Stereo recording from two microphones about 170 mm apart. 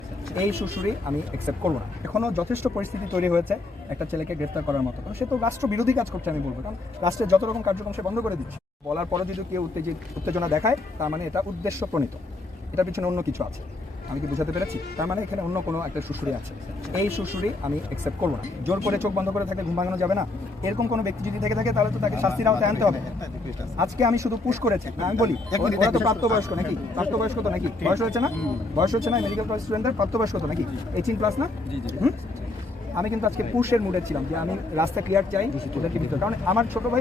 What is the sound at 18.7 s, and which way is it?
Speech, 15° right (ahead or behind).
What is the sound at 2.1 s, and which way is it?
Speech, 15° right (ahead or behind).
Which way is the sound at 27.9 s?
20° right (ahead or behind).